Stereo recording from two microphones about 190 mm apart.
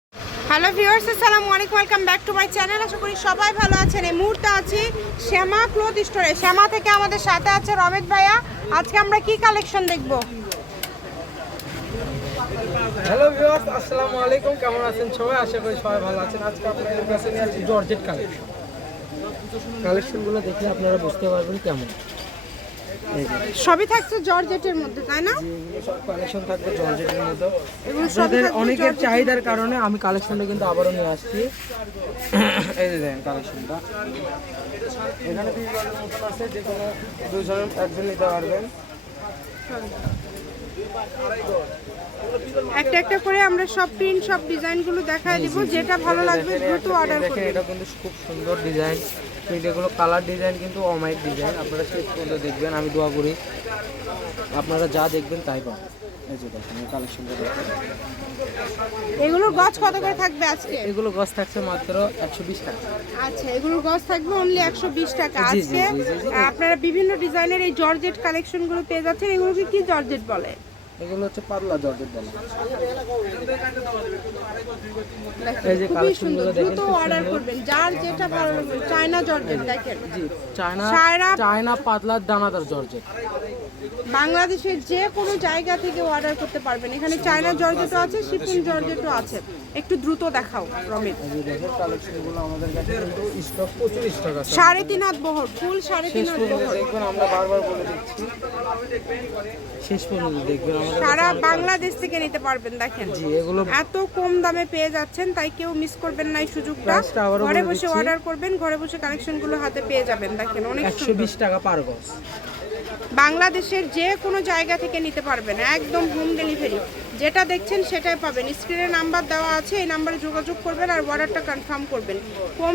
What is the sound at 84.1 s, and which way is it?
Speech, 15° left (ahead or behind).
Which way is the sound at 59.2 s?
20° left (ahead or behind).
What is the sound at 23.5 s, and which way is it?
Speech, 5° left (ahead or behind).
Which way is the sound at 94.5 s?
15° left (ahead or behind).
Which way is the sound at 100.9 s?
10° left (ahead or behind).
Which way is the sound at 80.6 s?
10° left (ahead or behind).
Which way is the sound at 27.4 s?
5° right (ahead or behind).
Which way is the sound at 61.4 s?
20° left (ahead or behind).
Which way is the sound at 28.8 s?
5° right (ahead or behind).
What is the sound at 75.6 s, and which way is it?
Speech, 10° left (ahead or behind).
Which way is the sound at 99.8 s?
50° left (ahead or behind).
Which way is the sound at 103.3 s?
25° left (ahead or behind).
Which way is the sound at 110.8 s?
50° left (ahead or behind).